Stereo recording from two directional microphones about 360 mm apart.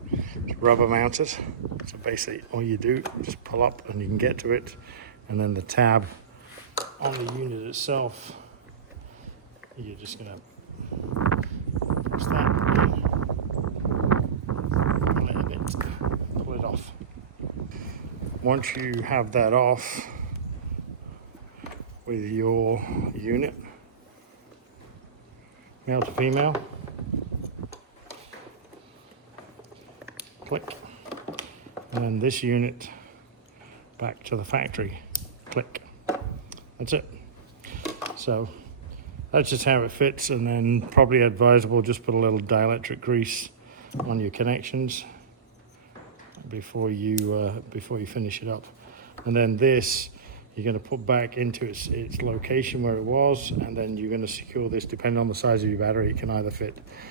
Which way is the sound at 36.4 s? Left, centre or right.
Right.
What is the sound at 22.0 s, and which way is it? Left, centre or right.
Speech, right.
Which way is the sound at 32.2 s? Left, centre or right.
Right.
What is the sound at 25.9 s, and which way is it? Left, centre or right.
Speech, right.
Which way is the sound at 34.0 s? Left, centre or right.
Right.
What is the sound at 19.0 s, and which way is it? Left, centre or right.
Speech, right.